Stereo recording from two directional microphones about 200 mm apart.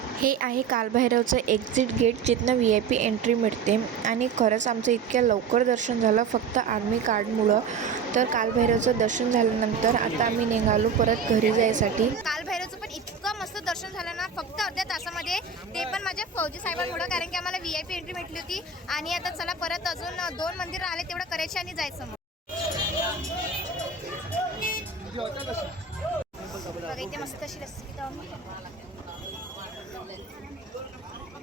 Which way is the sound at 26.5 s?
Centre (ahead or behind).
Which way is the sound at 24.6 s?
45° left (ahead or behind).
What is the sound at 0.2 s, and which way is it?
A woman's voice, 45° right (ahead or behind).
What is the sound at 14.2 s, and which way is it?
Vehicle, centre (ahead or behind).